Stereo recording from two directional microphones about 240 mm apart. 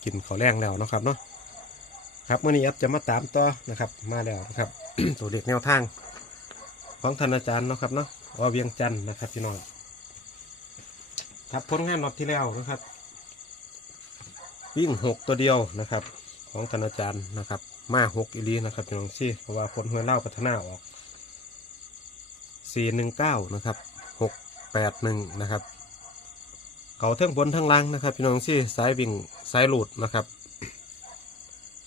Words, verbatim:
กินข้าวแรงแล้วนะครับเนาะครับเมื่อนี้แอปจะมาตามต่อนะครับมาแล้วนะครับ ตัวเลขแนวทางของท่านอาจารย์นะครับเนาะว่าเวียงจันทร์นะครับพี่น้องครับผลงานรอบที่แล้วนะครับวิ่งหกตัวเดียวนะครับของท่านอาจารย์นะครับมาหกอีลีนะครับพี่น้องซี่เพราะว่าผลหัวเล่าพัฒนาออกสี่หนึ่งเก้านะครับหกแปดหนึ่งนะครับเก่าทั้งบนทั้งล่างนะครับพี่น้องซี่สายวิ่งสายหลุดนะครับ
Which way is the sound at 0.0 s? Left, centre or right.
Left.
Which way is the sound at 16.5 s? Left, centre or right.
Left.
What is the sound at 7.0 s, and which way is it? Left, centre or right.
Speech, left.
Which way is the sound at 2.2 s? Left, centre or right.
Left.